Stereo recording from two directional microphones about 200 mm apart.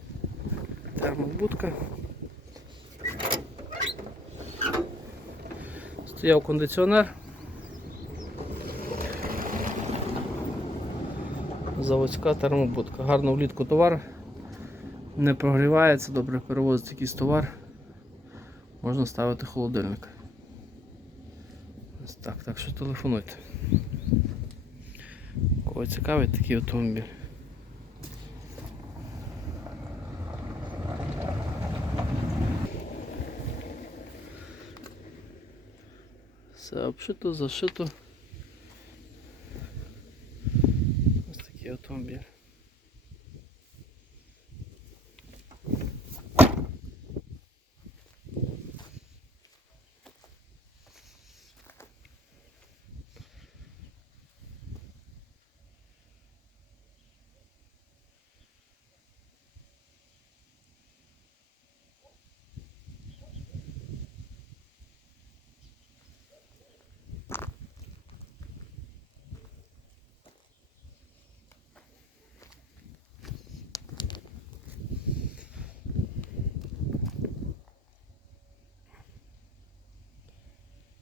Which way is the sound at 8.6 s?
50° right (ahead or behind).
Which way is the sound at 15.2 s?
15° right (ahead or behind).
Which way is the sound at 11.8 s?
5° right (ahead or behind).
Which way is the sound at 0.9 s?
10° right (ahead or behind).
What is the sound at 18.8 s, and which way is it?
Speech, 15° right (ahead or behind).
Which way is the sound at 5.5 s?
5° right (ahead or behind).